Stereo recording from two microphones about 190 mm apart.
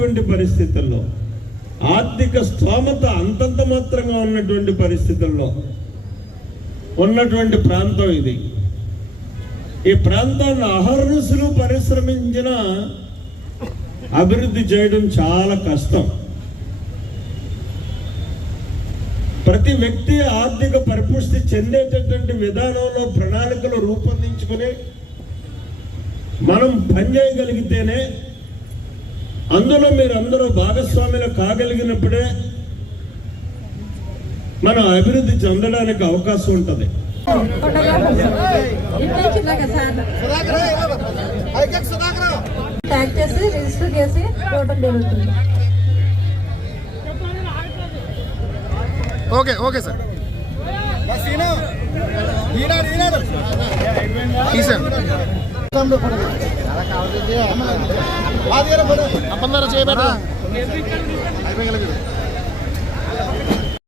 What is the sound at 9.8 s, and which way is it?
A man's voice, 70° left (ahead or behind).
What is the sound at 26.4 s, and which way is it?
A man's voice, 70° left (ahead or behind).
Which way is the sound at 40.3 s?
15° left (ahead or behind).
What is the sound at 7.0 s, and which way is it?
A man's voice, 70° left (ahead or behind).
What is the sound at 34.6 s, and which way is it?
A man's voice, 75° left (ahead or behind).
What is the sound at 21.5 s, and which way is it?
A man's voice, 70° left (ahead or behind).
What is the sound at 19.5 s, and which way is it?
A man's voice, 70° left (ahead or behind).